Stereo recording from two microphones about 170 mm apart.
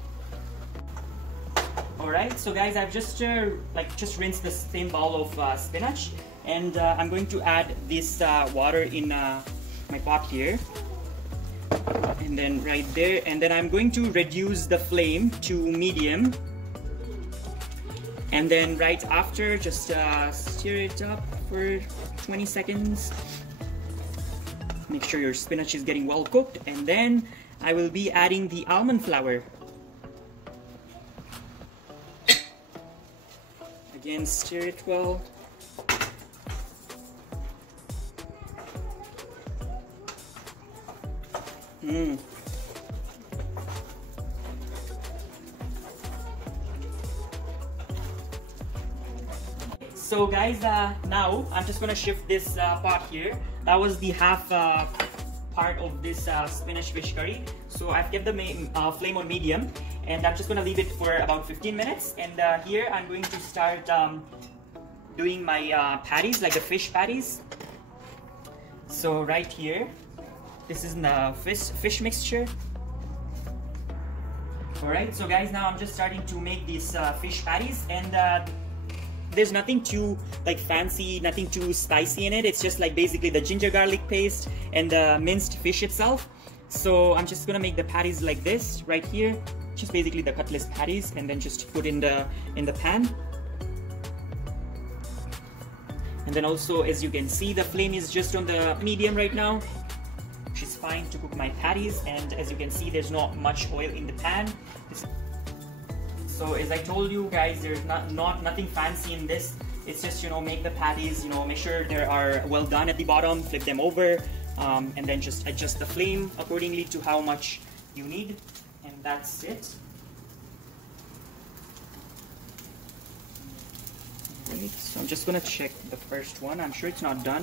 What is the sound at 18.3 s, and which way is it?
Speech, 75° right (ahead or behind).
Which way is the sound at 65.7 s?
55° right (ahead or behind).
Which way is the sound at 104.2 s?
Centre (ahead or behind).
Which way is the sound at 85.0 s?
60° right (ahead or behind).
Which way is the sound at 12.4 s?
65° right (ahead or behind).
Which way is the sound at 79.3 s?
55° right (ahead or behind).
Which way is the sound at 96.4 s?
50° right (ahead or behind).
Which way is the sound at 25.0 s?
65° right (ahead or behind).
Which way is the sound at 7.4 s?
60° right (ahead or behind).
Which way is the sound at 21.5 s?
70° right (ahead or behind).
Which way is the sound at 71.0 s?
60° right (ahead or behind).